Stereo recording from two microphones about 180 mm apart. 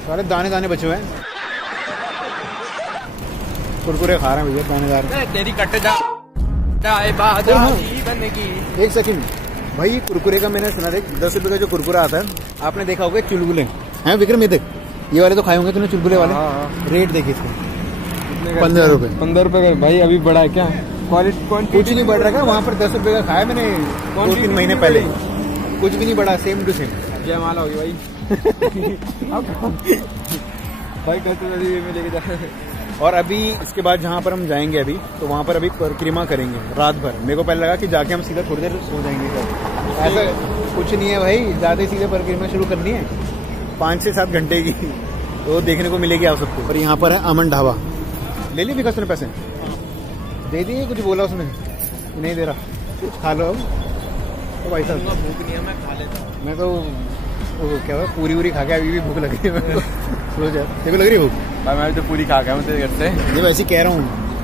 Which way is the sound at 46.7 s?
30° right (ahead or behind).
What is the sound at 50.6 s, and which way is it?
Speech, centre (ahead or behind).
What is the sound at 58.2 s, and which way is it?
Speech, 5° left (ahead or behind).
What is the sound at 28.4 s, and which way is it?
Speech, 10° right (ahead or behind).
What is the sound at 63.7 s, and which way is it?
Speech, 45° right (ahead or behind).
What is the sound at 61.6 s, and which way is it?
Speech, 10° left (ahead or behind).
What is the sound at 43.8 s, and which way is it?
Speech, 10° right (ahead or behind).